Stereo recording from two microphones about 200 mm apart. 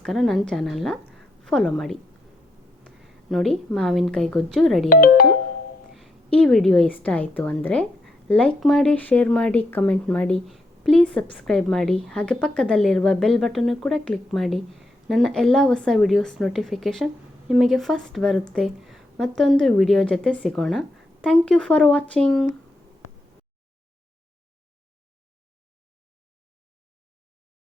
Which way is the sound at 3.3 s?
Centre (ahead or behind).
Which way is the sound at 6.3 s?
Centre (ahead or behind).